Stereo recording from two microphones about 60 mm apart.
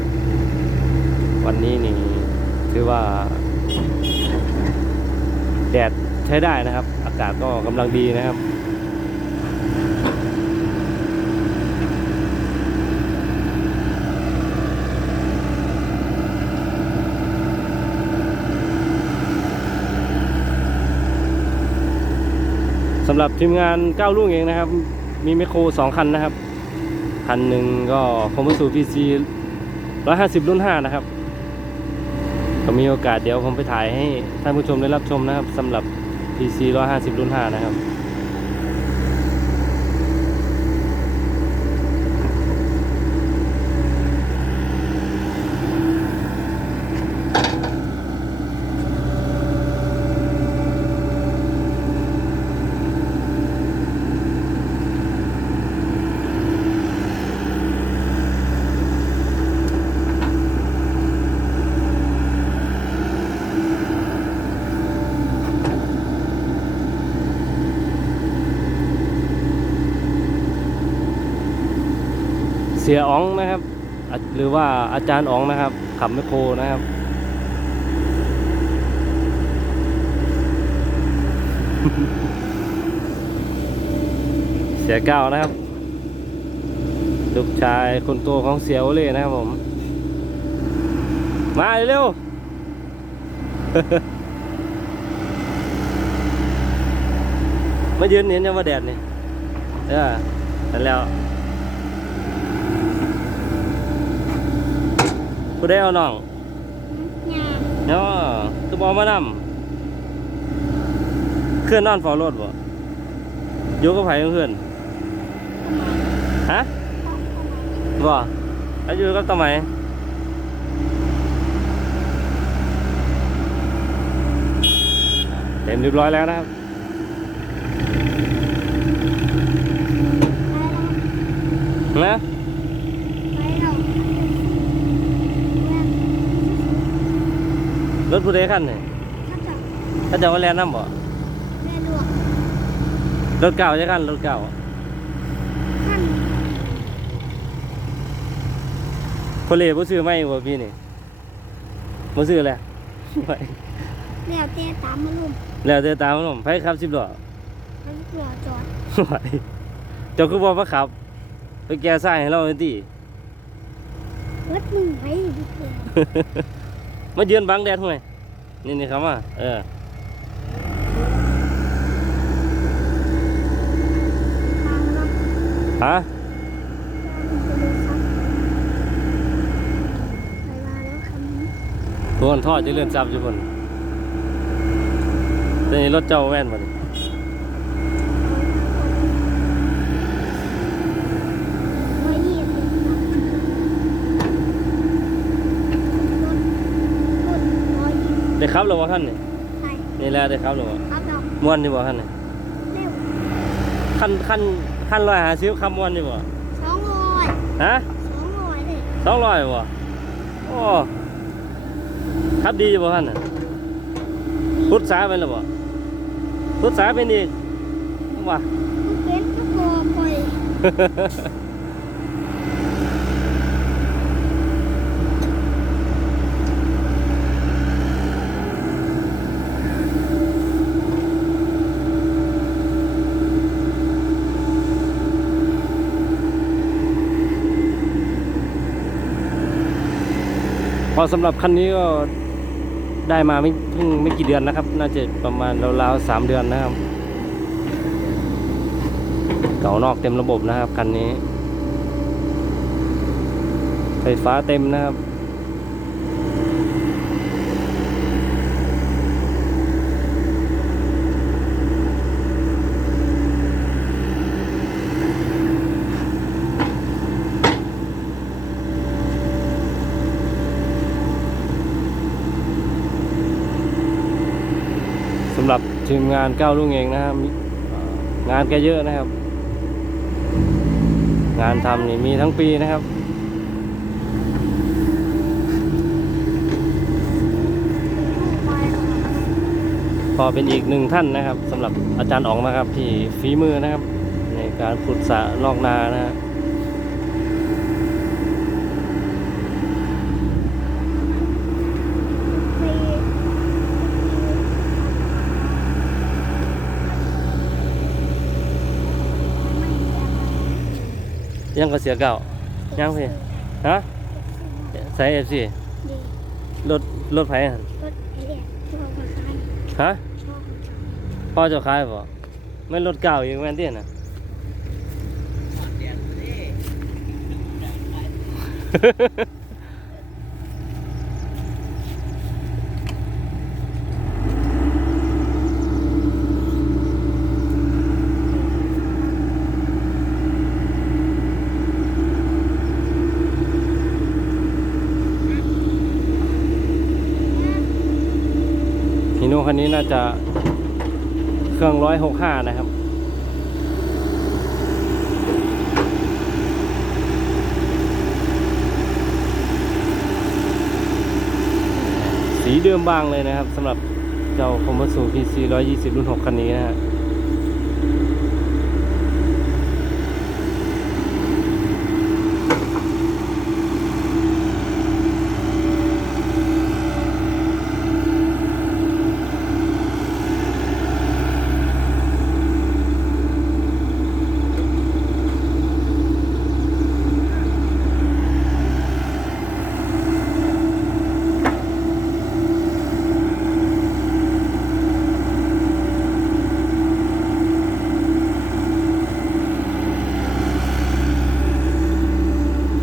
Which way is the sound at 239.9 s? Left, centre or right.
Centre.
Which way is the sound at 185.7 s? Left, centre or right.
Right.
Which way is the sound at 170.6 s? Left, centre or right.
Left.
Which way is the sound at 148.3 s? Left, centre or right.
Right.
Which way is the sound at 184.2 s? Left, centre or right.
Left.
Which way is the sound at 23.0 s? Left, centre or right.
Right.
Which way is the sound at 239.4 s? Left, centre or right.
Right.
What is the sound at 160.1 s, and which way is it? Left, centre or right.
Speech, right.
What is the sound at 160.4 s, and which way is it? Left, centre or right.
Speech, right.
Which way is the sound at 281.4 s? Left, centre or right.
Right.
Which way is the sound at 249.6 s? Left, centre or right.
Centre.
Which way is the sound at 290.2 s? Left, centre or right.
Centre.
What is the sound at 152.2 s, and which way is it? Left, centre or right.
Speech, right.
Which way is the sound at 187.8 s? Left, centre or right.
Left.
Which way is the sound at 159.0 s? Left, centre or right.
Right.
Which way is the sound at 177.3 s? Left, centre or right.
Left.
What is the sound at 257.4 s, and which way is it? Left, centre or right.
Vehicle, centre.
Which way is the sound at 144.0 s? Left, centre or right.
Right.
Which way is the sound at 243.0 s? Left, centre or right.
Centre.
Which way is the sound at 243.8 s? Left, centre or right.
Right.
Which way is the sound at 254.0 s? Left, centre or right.
Right.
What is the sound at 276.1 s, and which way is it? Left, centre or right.
Speech, right.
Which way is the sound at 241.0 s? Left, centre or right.
Centre.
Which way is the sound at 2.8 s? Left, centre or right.
Right.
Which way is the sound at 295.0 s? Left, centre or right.
Centre.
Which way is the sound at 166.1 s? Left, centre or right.
Right.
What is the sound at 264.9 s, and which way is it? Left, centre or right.
Vehicle, centre.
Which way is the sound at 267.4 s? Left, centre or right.
Left.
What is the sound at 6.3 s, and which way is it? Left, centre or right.
Speech, right.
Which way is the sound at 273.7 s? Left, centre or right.
Right.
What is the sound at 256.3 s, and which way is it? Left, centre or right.
Vehicle, right.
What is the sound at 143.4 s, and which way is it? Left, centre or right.
Speech, right.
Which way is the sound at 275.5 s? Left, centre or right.
Centre.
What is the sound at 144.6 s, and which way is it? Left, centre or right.
Vehicle, left.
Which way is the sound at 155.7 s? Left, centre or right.
Right.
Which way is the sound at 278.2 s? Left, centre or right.
Right.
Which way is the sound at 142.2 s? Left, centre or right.
Left.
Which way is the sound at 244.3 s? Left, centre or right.
Centre.